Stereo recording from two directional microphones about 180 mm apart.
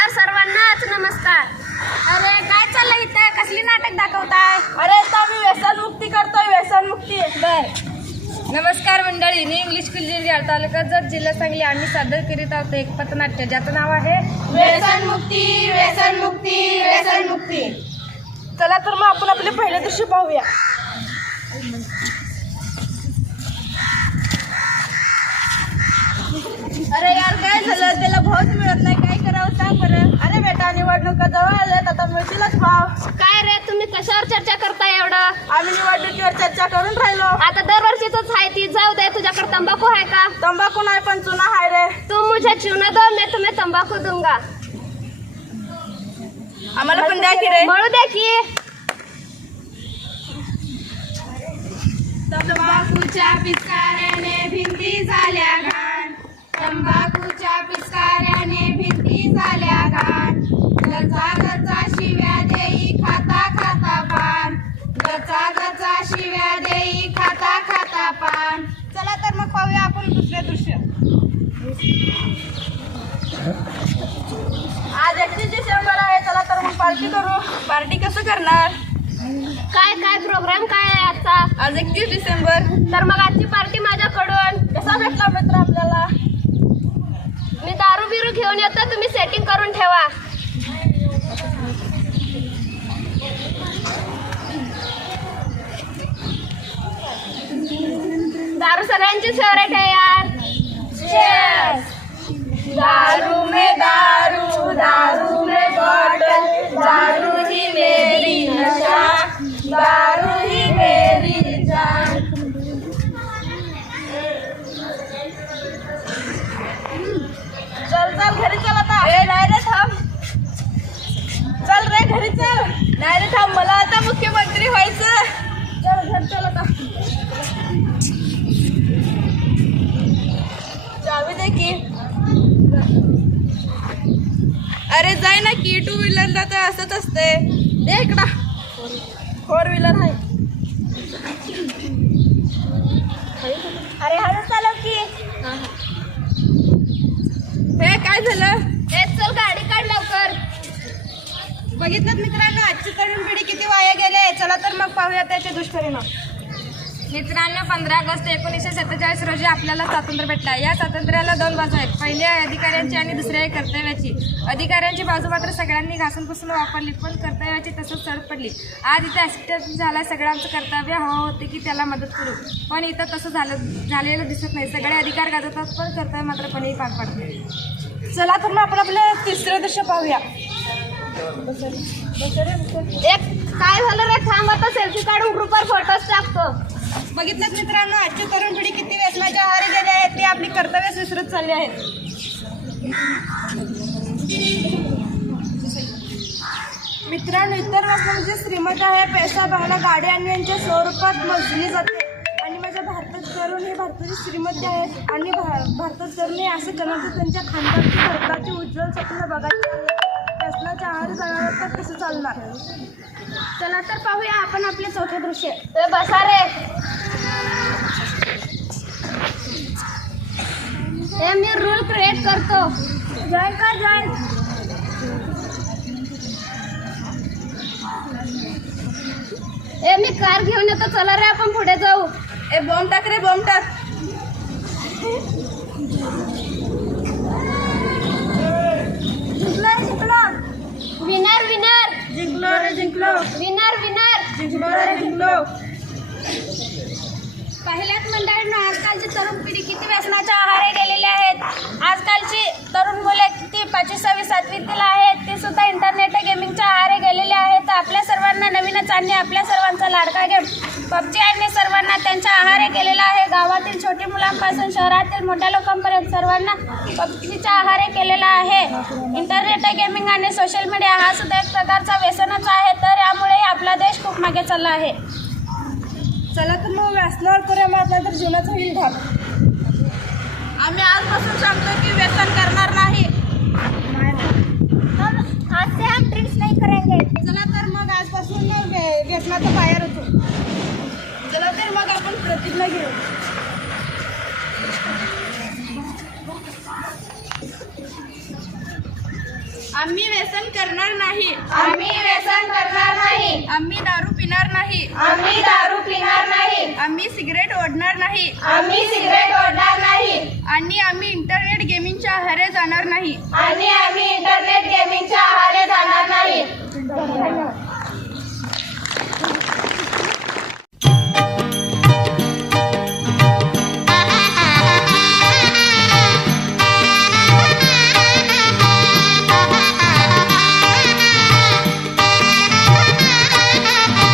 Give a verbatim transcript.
सर्वांना नमस्कार. अरे काय चाललंय इथे? कसली नाटक दाखवताय? अरे मी व्यसन मुक्ती करतोय. व्यसन मुक्ती. बर. नमस्कार मंडळी, मी इंग्लिश जिल्ह्यात तालुका जत जिल्हा सांगली आम्ही सादर करीत आहोत एक पथनाट्य ज्याचं नाव आहे व्यसन मुक्ती. व्यसन मुक्ती. व्यसन मुक्ती. चला तर मग आपण आपले पहिले दृश्य पाहूया. अरे यार काय झालं? त्याला भावच मिळत नाही. काय करावं सांग बरं. अरे बेटा, निवडणुका जवळ आल्यात, आता मिळतीलच भाव. काय रे, तुम्ही कशावर चर्चा करताय एवढं? आम्ही निवडणुकीवर चर्चा करून राहिलो. आता दरवर्षीच आहे ती. जाऊ दे, तुझ्याकडे तंबाखू आहे का? तंबाखू नाही पण चुना आहे रे. तू मुझे चुना दो, मैं तुम्हें तंबाखू दूंगा. आम्हाला पण द्या की रे. मळू द्या की. तंबाखूच्या पिचकाऱ्याने भिंती झाल्या घाण. तंबाखूच्या पिचकाऱ्याने भिंती झाल्या घाण. गचा गचा शिव्या देई खाता खाता पान. गचा गचा शिव्या देई खाता खाता पान. चला तर मग पाहूया आपण दुसरे दृश्य. आज एकतीस डिसेंबर आहे. चला तर मग पार्टी करू. पार्टी कसं करणार? काय काय प्रोग्राम काय आहे आजचा? आज एकतीस डिसेंबर. तर मग आजची पार्टी माझ्याकडून. कसा भेटला मित्र आपल्याला? मी दारू बिरू घेऊन येतो, तुम्ही सेटिंग करून ठेवा. दारू सगळ्यांची फेवरेट आहे यार. दारू में दारू, दारू में बॉटल, दारू ही मेरी नशा, दारू ही मेरी जान. चल चल घरी चल आता. ए नाही रे थांब. चल रे घरी चल. नाही रे थांब, मला आता मुख्यमंत्री व्हायचं. चल घर चल आता. चावी दे की. अरे जाय ना की. टू व्हीलरला तर असंच असते. दे इकडा. फोर व्हीलर आहे. अरे हळू चालव की. हे काय झालं? हे चल गाडी काढ लवकर. बघितलं मित्रांनो, आजची तरुण पिढी किती वाया गेले. चला तर मग पाहूया त्याचे दुष्परिणाम. मित्रांनो, पंधरा ऑगस्ट एकोणीसशे सत्तेचाळीस रोजी आपल्याला स्वातंत्र्य भेटला. या स्वातंत्र्याला दोन बाजू आहेत. पहिली आहे अधिकाऱ्यांची आणि दुसरी आहे कर्तव्याची. अधिकाऱ्यांची बाजू मात्र सगळ्यांनी घासून पुसून वापरली, पण कर्तव्याची सर पडली. आज इथे ॲक्सिडेंट झाला, सगळ्यांचं कर्तव्य हवं होते की त्याला मदत करू, पण इथं तसं झालं झालेलं दिसत नाही. सगळे अधिकार गाजवतात पण कर्तव्य मात्र कोणीही पार पाडत नाही. चला तर मग आपण आपलं तिसरं दृश्य पाहूया. एक काय झालं रे, थांब आता सेल्फी काढून ग्रुपवर फोटोज टाकतो. बघितलं मित्रांनो, आजची तरुण पिढी किती व्यसनाच्या आहारी गेली आहे, ते आपली कर्तव्य विसरत चालली आहेत. मित्रांनो, इतर व्यसन म्हणजे श्रीमंत आहे, पैसा बंगला गाडी आणि यांच्या स्वरूपात मोजली जाते. आणि माझ्या भारतात तरुण हे भारताचे श्रीमंत आहेत आणि भारतात तरुण हे असं जन्मतात त्यांच्या खानदानाची स्वतःचे उज्ज्वल स्वप्न बघायचे आहे. व्यसनाच्या आहारी जाणार तर कसं चालणार. चला तर पाहूया आपण आपले चौथे दृश्य. बसा रे. हे मी रूल क्रिएट करतो. जॉईन कर जॉईन. ए मी कार घेऊन येतो, चला रे आपण पुढे जाऊ. ए बॉम्ब टाक रे, बॉम्ब टाक. जिंकलो जिंकलो. Winner winner. जिंकलो रे जिंकलो. Winner winner. जिंकलो रे जिंकलो. पहिल्याच मंडळींनो, आजकालची तरुण पिढी किती व्यसनाच्या आहारी गेलेली आहेत. आजकालची तरुण मुले किती पाचवी सहावी सातवीतील आहेत, ते सुद्धा इंटरनेट गेमिंगच्या आहारी गेलेले आहेत. आपल्या सर्वांना नवीनच आणि आपल्या सर्वांचा लाडका गेम पबजी आणि सर्वांना त्यांच्या आहारी गेलेला आहे. गावातील छोटी मुलांपासून शहरातील मोठ्या लोकांपर्यंत सर्वांना पबजीच्या आहारी केलेला आहे. इंटरनेट गेमिंग आणि सोशल मीडिया हा सुद्धा एक प्रकारचा व्यसनच आहे, तर यामुळे आपला देश खूप मागे चालला आहे. चला तर मग व्यसनावर करूया मग आपला तर जीवनाचा होईल भाग. आम्ही आजपासून सांगतो की व्यसन करणार नाही. आज से हम ड्रिंक्स नहीं करेंगे. चला तर मग आजपासून व्यसनाचा पाया होतो. चला तर मग आपण प्रतिज्ञा घेऊ. आम्ही व्यसन करणार नाही. आम्ही व्यसन करणार नाही. आम्ही दारू पिणार नाही. आम्ही दारू पिणार नाही. आम्ही सिगरेट ओढणार नाही. आम्ही सिगरेट ओढणार नाही. आणि आम्ही इंटरनेट गेमिंगच्या आहारी जाणार नाही. आणि आम्ही इंटरनेट गेमिंगच्या आहारी जाणार नाही. धन्यवाद.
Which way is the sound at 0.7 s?
10° right (ahead or behind).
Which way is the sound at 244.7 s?
5° left (ahead or behind).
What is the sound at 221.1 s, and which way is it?
A woman's voice, 20° right (ahead or behind).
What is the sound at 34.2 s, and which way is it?
A woman's voice, 15° right (ahead or behind).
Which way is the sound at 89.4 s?
5° left (ahead or behind).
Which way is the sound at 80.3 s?
15° right (ahead or behind).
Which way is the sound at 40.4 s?
10° left (ahead or behind).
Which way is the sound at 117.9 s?
Centre (ahead or behind).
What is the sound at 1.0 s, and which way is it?
A woman's voice, 15° left (ahead or behind).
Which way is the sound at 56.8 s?
25° right (ahead or behind).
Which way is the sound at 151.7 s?
45° right (ahead or behind).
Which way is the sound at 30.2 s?
20° left (ahead or behind).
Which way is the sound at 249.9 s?
15° right (ahead or behind).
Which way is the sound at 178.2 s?
10° right (ahead or behind).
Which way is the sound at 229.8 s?
20° right (ahead or behind).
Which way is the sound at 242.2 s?
5° left (ahead or behind).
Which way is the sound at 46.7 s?
5° right (ahead or behind).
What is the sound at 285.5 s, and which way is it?
Clip-clop, centre (ahead or behind).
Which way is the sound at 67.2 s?
5° right (ahead or behind).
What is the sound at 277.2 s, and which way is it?
A woman's voice, 45° right (ahead or behind).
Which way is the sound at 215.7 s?
Centre (ahead or behind).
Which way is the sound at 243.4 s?
20° right (ahead or behind).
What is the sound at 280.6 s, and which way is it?
A woman's voice, 25° left (ahead or behind).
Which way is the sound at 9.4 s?
Centre (ahead or behind).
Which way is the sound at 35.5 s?
15° left (ahead or behind).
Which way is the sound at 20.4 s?
50° right (ahead or behind).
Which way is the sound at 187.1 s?
35° right (ahead or behind).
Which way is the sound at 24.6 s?
40° right (ahead or behind).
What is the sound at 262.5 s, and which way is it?
Child singing, centre (ahead or behind).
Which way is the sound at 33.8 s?
30° right (ahead or behind).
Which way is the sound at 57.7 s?
15° right (ahead or behind).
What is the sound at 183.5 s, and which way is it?
Speech, 10° right (ahead or behind).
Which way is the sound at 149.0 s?
Centre (ahead or behind).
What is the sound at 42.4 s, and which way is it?
A woman's voice, 10° right (ahead or behind).